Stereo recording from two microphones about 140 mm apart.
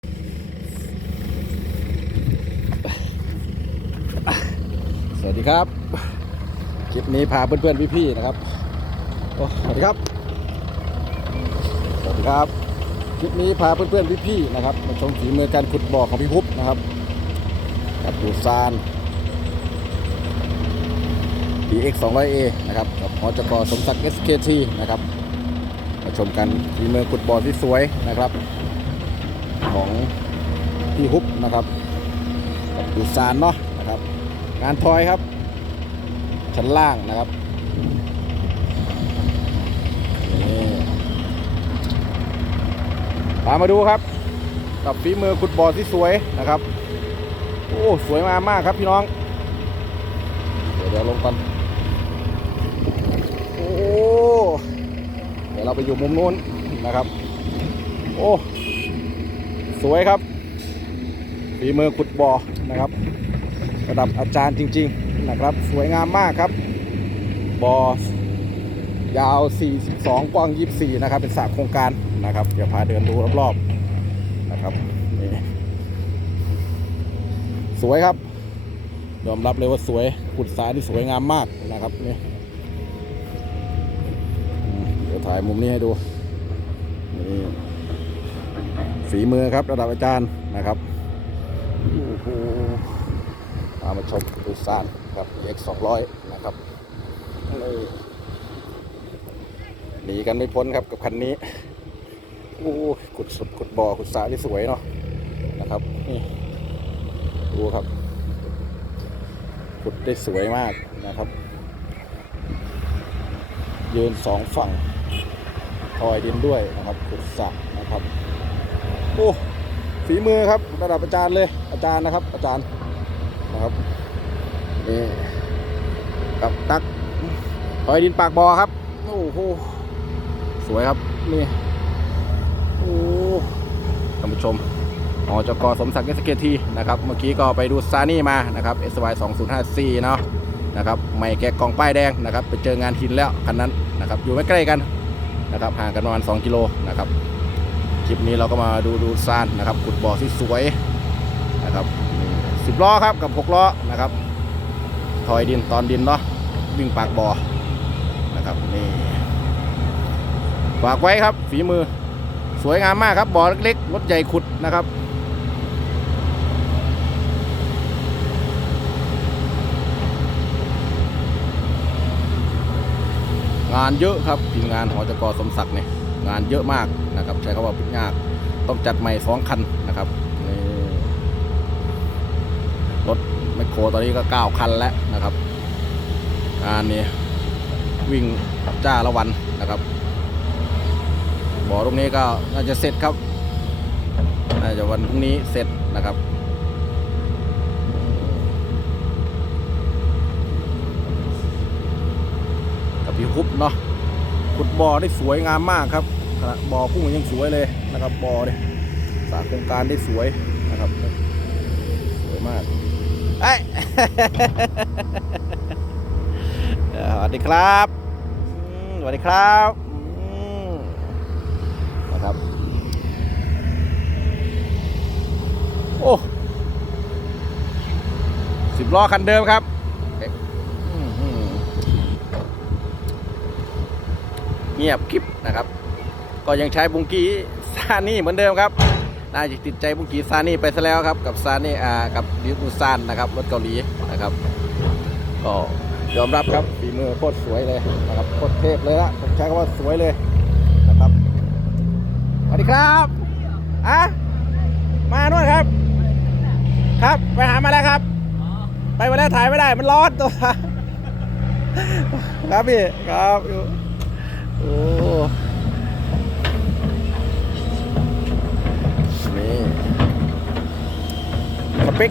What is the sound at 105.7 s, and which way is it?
Speech, 45° left (ahead or behind).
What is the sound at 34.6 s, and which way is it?
Speech, 60° left (ahead or behind).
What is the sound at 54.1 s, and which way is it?
Ratchet, 20° left (ahead or behind).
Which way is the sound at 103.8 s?
20° left (ahead or behind).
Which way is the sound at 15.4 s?
35° left (ahead or behind).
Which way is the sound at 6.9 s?
25° left (ahead or behind).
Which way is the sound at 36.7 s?
55° left (ahead or behind).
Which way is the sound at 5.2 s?
45° left (ahead or behind).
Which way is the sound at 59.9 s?
10° left (ahead or behind).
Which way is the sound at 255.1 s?
20° left (ahead or behind).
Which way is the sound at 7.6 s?
35° left (ahead or behind).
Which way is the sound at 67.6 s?
10° left (ahead or behind).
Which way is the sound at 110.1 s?
35° left (ahead or behind).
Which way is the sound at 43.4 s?
15° left (ahead or behind).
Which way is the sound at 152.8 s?
10° left (ahead or behind).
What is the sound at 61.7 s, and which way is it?
Speech, 10° left (ahead or behind).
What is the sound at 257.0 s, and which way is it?
Speech, 15° left (ahead or behind).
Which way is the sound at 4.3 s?
30° left (ahead or behind).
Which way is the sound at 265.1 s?
10° left (ahead or behind).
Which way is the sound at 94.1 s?
15° left (ahead or behind).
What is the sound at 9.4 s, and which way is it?
Speech, 45° left (ahead or behind).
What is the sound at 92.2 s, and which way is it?
Vehicle, 15° right (ahead or behind).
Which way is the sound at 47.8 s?
15° left (ahead or behind).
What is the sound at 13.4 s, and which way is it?
Speech, 35° left (ahead or behind).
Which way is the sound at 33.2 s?
40° left (ahead or behind).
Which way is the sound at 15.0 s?
50° left (ahead or behind).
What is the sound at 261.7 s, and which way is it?
Speech, 20° left (ahead or behind).